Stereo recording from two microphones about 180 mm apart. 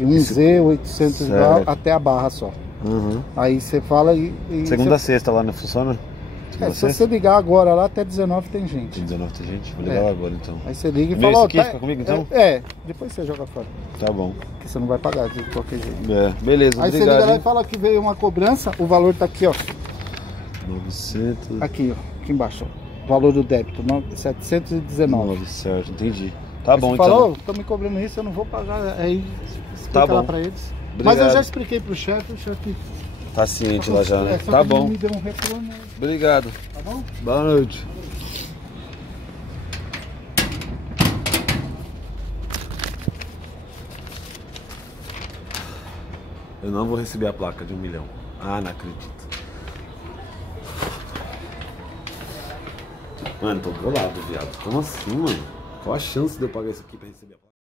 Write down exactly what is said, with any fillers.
Um Z oitocentos graus até a barra só. Uhum. Aí você fala e... e segunda a você... sexta lá não funciona? É, se você ligar agora lá, até dezenove tem gente. Tem dezenove tem gente? Vou ligar é. lá agora então. Aí você liga e fala... Ó, aqui, tá... fica comigo então? É, é, depois você joga fora. Tá bom. Porque você não vai pagar de qualquer jeito. É, beleza, aí obrigado, você liga lá hein? e fala que veio uma cobrança, o valor tá aqui, ó. novecentos... Aqui, ó, aqui embaixo, ó. O valor do débito, setecentos e dezenove. Certo, entendi. Tá aí bom, então. Falou, estão me cobrando isso, eu não vou pagar. Aí explica tá bom. lá pra eles. Obrigado. Mas eu já expliquei pro chefe, o chefe... Tá ciente lá já, né? É, tá bom. Me deu um retorno. Obrigado. Tá bom? Boa noite. Eu não vou receber a placa de um milhão. Ah, não acredito. Mano, tô bolado, viado. Como assim, mano? Qual a chance de eu pagar isso aqui pra receber a placa?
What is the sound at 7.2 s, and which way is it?
Speech, 5° right (ahead or behind).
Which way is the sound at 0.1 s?
Centre (ahead or behind).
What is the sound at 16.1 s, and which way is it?
Speech, 25° left (ahead or behind).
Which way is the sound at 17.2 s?
20° right (ahead or behind).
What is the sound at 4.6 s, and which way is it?
Speech, 20° left (ahead or behind).